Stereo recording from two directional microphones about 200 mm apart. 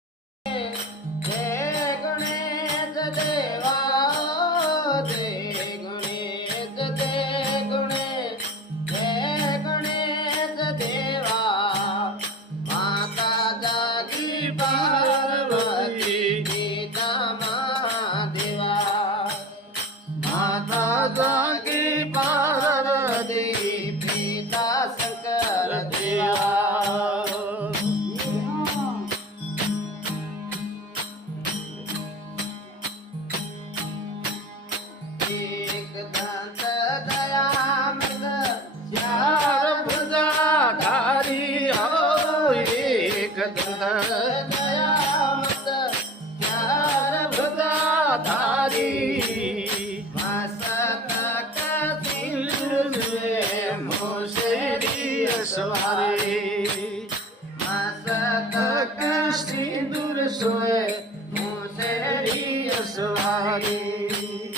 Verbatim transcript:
સવારે મસ્તક સિંદૂર સોએ મુસેરી સવારે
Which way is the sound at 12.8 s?
25° left (ahead or behind).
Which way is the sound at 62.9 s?
20° right (ahead or behind).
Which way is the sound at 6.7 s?
25° left (ahead or behind).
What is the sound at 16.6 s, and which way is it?
Music, 25° left (ahead or behind).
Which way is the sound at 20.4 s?
15° left (ahead or behind).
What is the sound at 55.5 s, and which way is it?
Music, centre (ahead or behind).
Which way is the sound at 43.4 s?
Centre (ahead or behind).